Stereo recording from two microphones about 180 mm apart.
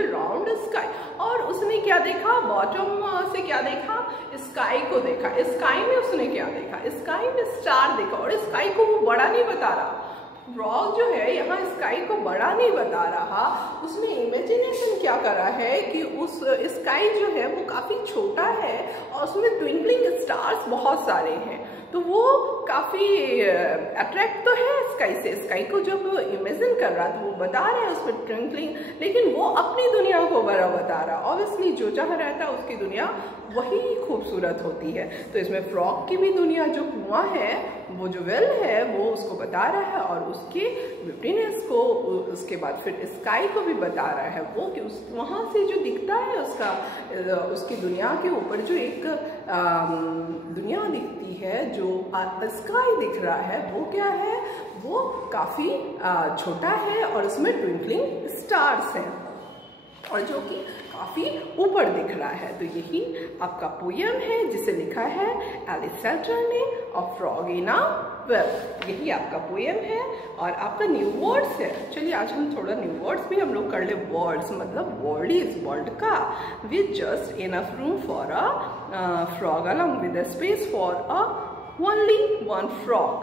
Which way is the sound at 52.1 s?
15° left (ahead or behind).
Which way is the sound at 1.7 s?
10° left (ahead or behind).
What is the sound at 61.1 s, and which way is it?
A woman's voice, 15° left (ahead or behind).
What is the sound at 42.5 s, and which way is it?
A woman's voice, 10° left (ahead or behind).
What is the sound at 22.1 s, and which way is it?
A woman's voice, 10° left (ahead or behind).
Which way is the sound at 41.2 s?
10° left (ahead or behind).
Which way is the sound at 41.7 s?
10° left (ahead or behind).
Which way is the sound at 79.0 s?
5° left (ahead or behind).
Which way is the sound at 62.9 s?
10° left (ahead or behind).